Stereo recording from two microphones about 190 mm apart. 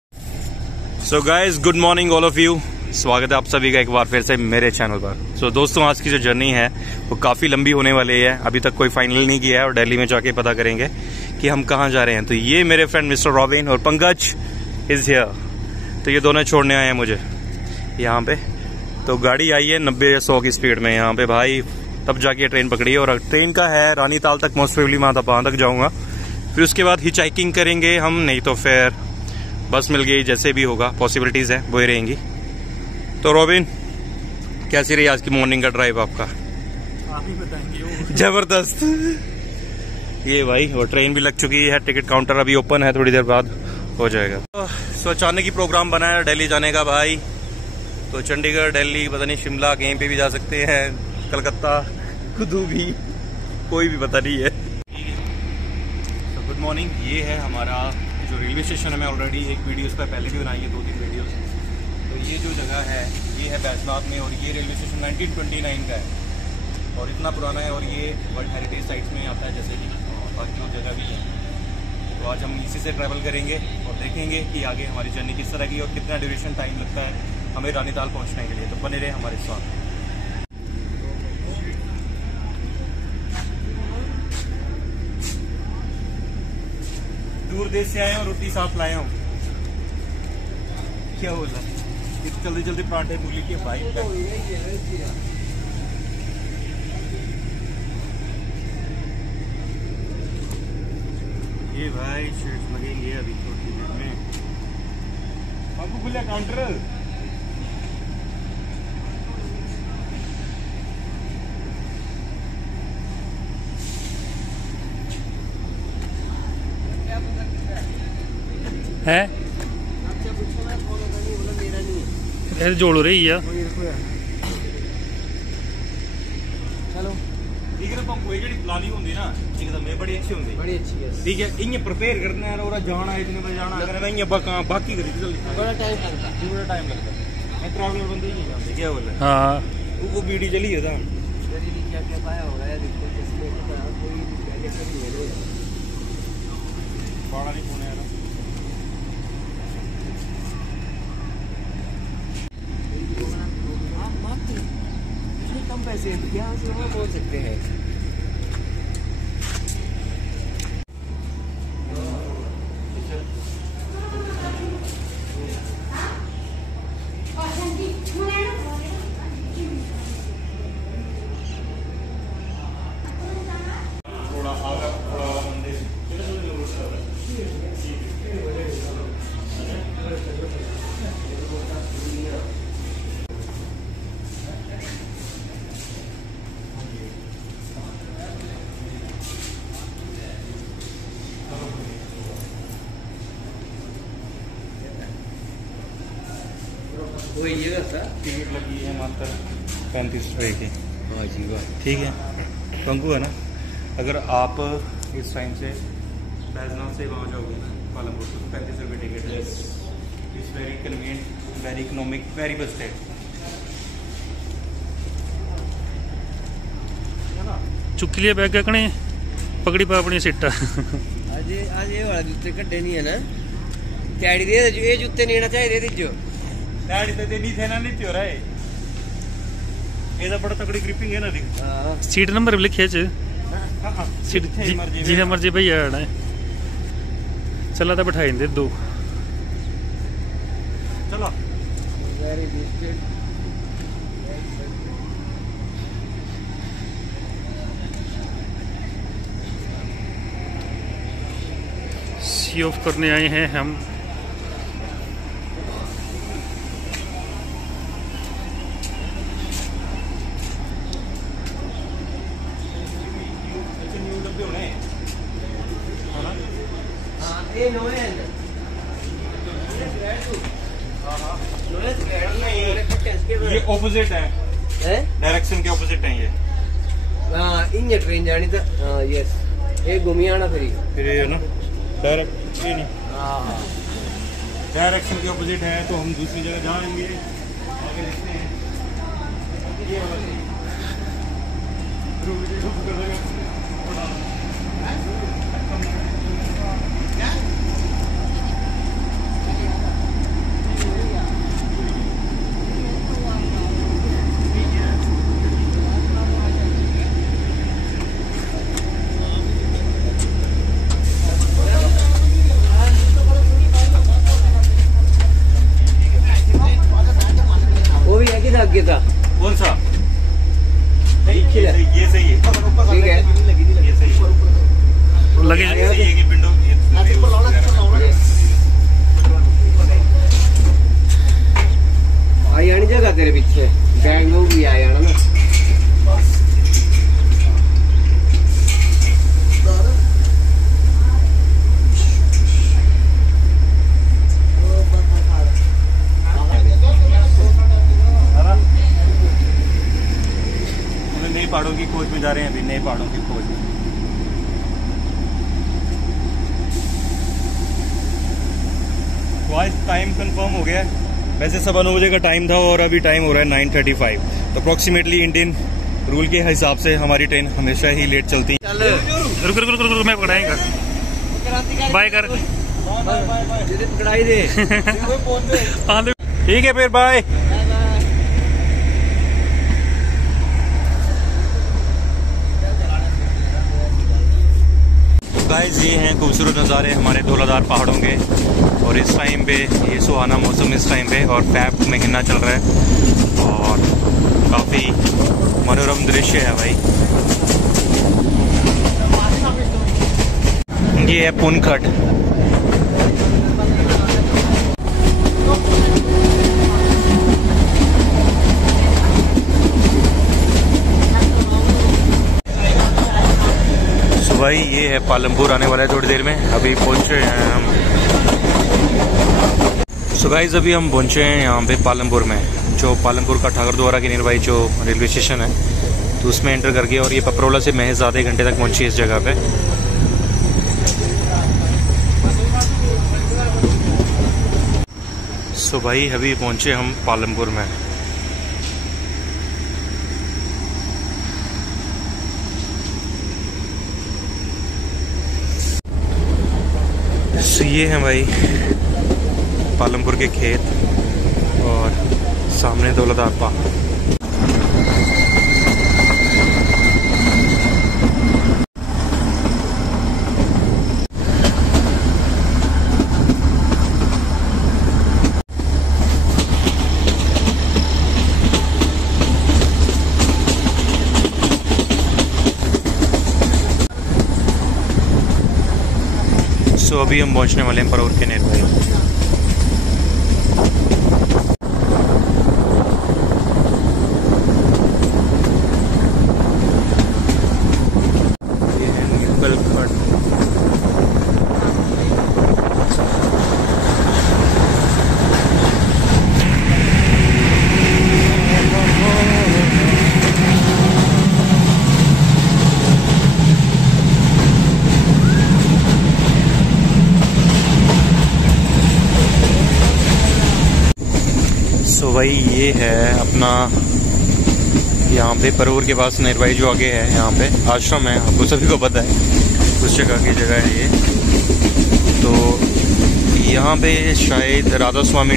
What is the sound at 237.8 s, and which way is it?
Speech, 15° right (ahead or behind).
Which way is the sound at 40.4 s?
40° left (ahead or behind).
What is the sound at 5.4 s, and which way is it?
A man's voice, 5° right (ahead or behind).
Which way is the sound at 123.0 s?
10° right (ahead or behind).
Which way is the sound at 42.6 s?
10° right (ahead or behind).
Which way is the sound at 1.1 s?
5° right (ahead or behind).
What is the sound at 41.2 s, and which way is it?
Speech, 15° left (ahead or behind).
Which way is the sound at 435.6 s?
15° left (ahead or behind).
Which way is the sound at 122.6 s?
30° right (ahead or behind).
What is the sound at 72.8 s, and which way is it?
Speech, 15° left (ahead or behind).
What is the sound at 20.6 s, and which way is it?
A man's voice, centre (ahead or behind).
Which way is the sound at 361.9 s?
45° left (ahead or behind).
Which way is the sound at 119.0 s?
Centre (ahead or behind).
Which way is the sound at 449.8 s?
Centre (ahead or behind).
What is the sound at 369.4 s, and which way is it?
Speech, 5° right (ahead or behind).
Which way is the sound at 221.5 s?
60° left (ahead or behind).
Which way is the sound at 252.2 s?
Centre (ahead or behind).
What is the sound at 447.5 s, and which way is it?
Speech, centre (ahead or behind).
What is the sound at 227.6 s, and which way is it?
Speech, centre (ahead or behind).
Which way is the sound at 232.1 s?
Centre (ahead or behind).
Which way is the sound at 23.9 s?
20° left (ahead or behind).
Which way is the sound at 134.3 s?
Centre (ahead or behind).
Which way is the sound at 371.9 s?
10° right (ahead or behind).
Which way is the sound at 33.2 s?
Centre (ahead or behind).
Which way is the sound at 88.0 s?
10° left (ahead or behind).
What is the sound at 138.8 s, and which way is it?
Speech, centre (ahead or behind).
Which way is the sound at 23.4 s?
20° left (ahead or behind).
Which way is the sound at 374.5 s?
Centre (ahead or behind).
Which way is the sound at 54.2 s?
Centre (ahead or behind).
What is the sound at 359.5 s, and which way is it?
Speech, centre (ahead or behind).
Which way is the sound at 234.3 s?
10° right (ahead or behind).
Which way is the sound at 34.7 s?
Centre (ahead or behind).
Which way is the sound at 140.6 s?
55° left (ahead or behind).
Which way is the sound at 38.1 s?
10° left (ahead or behind).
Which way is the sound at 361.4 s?
15° left (ahead or behind).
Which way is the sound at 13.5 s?
15° left (ahead or behind).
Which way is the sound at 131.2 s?
Centre (ahead or behind).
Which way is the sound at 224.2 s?
70° left (ahead or behind).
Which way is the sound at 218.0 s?
Centre (ahead or behind).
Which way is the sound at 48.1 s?
Centre (ahead or behind).